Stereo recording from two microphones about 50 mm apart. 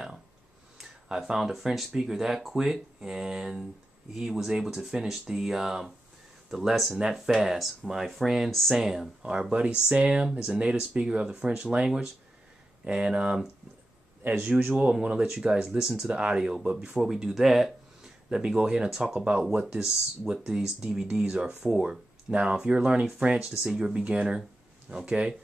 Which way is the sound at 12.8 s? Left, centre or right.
Centre.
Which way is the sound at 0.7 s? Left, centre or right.
Centre.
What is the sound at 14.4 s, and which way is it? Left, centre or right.
Speech, right.